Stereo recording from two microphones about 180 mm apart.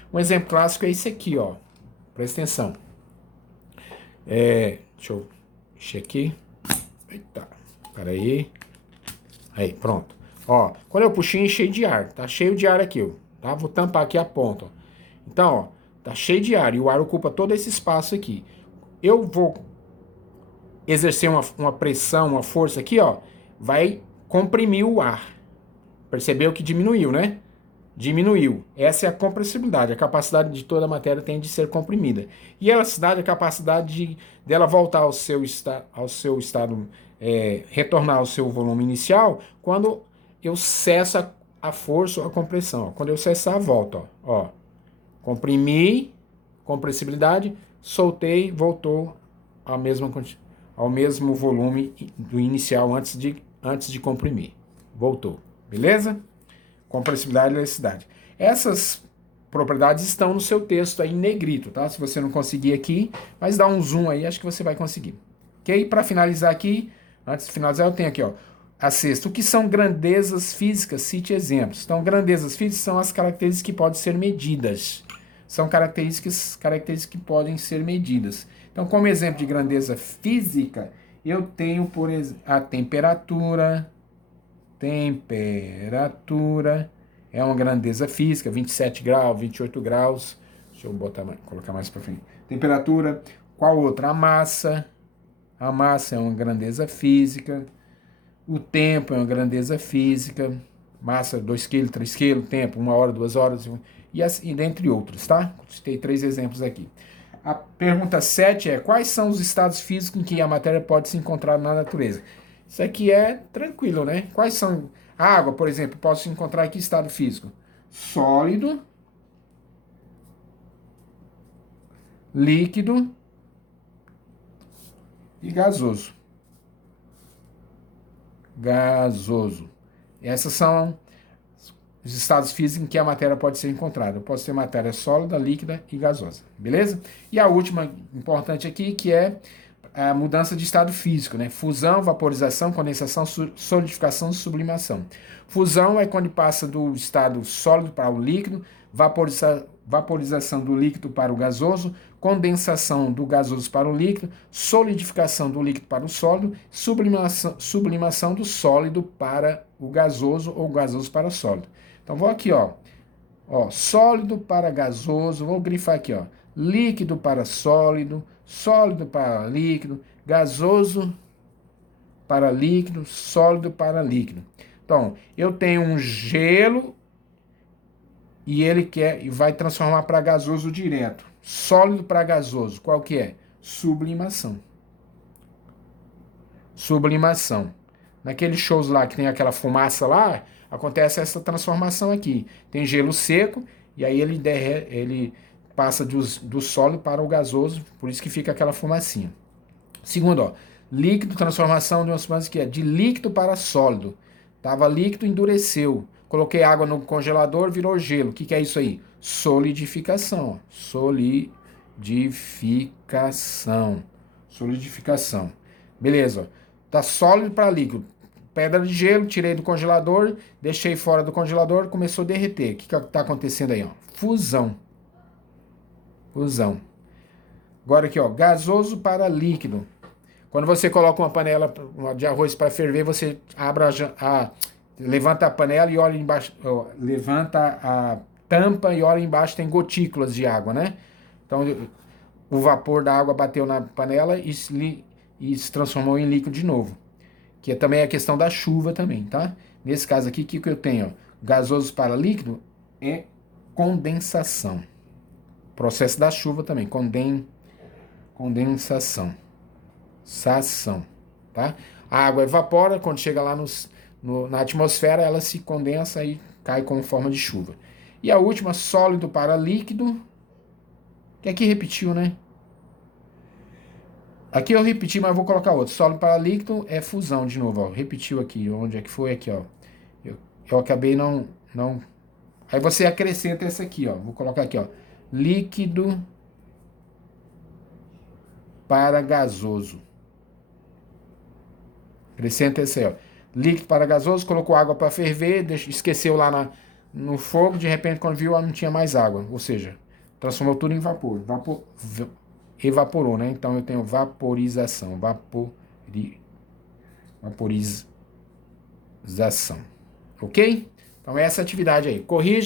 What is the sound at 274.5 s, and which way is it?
Speech, 55° left (ahead or behind).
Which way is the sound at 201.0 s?
55° left (ahead or behind).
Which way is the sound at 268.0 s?
55° left (ahead or behind).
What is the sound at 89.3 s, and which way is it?
Speech, 40° left (ahead or behind).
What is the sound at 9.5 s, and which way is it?
Speech, 40° left (ahead or behind).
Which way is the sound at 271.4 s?
55° left (ahead or behind).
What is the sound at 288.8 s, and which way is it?
Speech, 55° left (ahead or behind).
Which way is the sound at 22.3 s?
45° left (ahead or behind).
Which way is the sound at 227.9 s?
50° left (ahead or behind).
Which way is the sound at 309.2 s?
55° left (ahead or behind).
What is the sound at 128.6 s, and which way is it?
Speech, 55° left (ahead or behind).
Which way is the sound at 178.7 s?
55° left (ahead or behind).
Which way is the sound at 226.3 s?
60° left (ahead or behind).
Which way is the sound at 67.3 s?
55° left (ahead or behind).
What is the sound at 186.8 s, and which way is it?
Speech, 60° left (ahead or behind).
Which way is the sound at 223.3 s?
55° left (ahead or behind).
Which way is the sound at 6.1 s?
40° left (ahead or behind).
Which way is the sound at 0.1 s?
45° left (ahead or behind).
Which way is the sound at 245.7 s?
55° left (ahead or behind).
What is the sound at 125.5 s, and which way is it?
Speech, 60° left (ahead or behind).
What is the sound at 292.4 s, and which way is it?
Speech, 55° left (ahead or behind).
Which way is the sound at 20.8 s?
40° left (ahead or behind).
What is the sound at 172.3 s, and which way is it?
Speech, 55° left (ahead or behind).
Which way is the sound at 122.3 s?
55° left (ahead or behind).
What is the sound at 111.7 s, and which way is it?
Speech, 60° left (ahead or behind).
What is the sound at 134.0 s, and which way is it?
Speech, 55° left (ahead or behind).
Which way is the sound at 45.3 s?
40° left (ahead or behind).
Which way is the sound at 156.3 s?
60° left (ahead or behind).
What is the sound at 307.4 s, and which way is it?
Speech, 55° left (ahead or behind).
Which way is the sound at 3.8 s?
40° left (ahead or behind).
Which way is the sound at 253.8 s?
55° left (ahead or behind).